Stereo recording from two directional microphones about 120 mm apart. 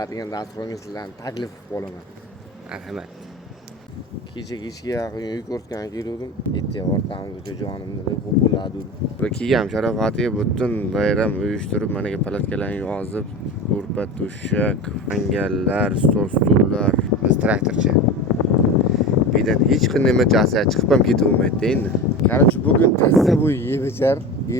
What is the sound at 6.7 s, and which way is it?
Speech, 40° left (ahead or behind).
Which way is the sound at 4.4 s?
35° left (ahead or behind).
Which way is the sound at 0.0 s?
30° left (ahead or behind).